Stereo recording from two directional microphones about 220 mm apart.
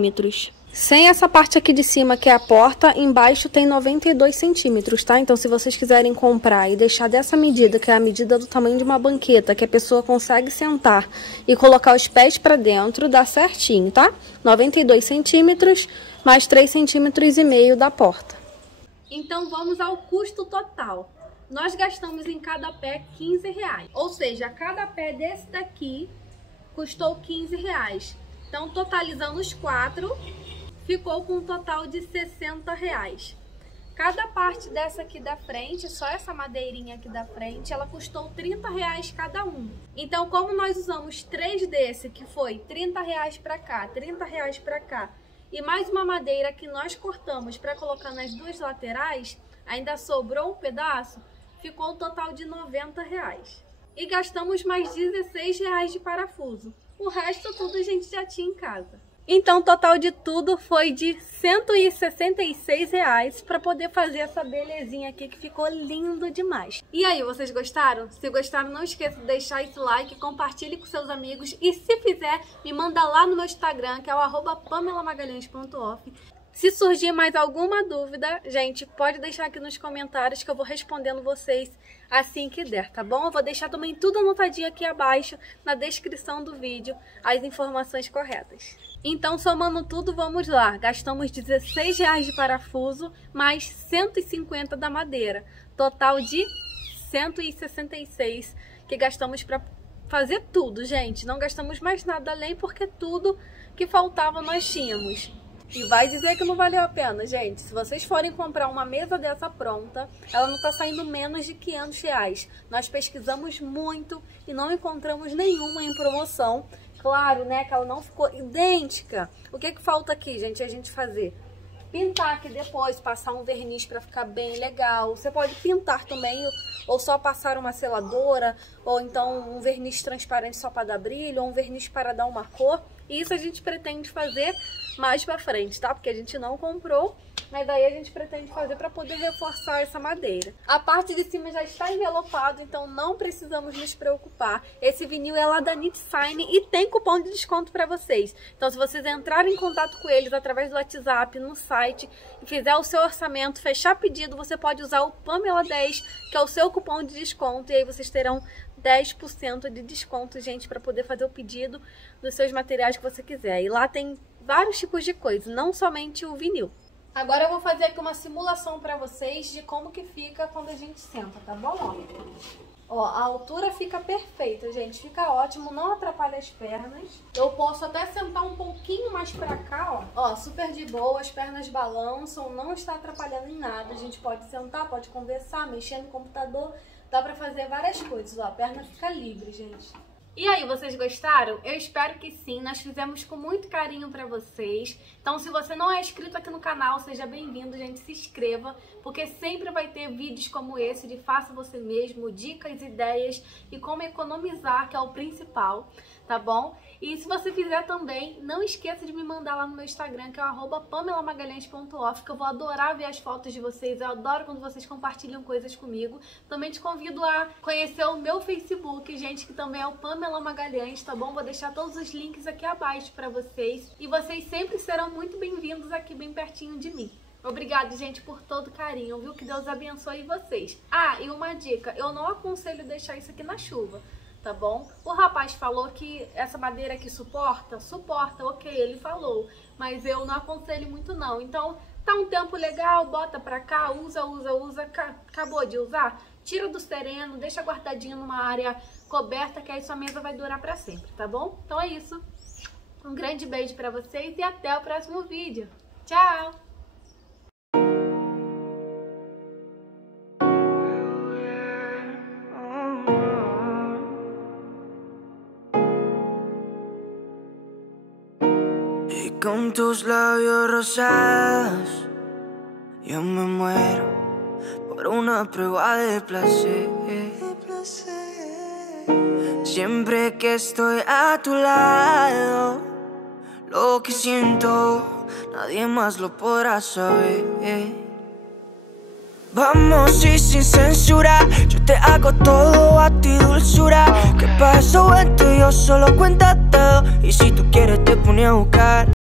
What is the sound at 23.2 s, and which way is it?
A woman's voice, 5° left (ahead or behind).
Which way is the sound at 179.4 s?
15° left (ahead or behind).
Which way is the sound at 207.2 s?
5° right (ahead or behind).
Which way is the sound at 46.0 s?
Centre (ahead or behind).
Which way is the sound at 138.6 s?
10° left (ahead or behind).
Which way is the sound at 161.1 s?
5° left (ahead or behind).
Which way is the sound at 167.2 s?
15° left (ahead or behind).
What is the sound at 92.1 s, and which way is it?
A woman's voice, 5° left (ahead or behind).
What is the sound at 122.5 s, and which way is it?
Speech, 10° left (ahead or behind).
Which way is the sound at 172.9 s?
15° left (ahead or behind).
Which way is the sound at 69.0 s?
Centre (ahead or behind).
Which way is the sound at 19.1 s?
5° left (ahead or behind).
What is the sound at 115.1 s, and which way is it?
Speech, 15° left (ahead or behind).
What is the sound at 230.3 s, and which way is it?
A woman's voice, 5° right (ahead or behind).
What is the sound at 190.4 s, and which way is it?
A woman's voice, 5° right (ahead or behind).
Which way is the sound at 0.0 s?
30° left (ahead or behind).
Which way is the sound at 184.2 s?
10° left (ahead or behind).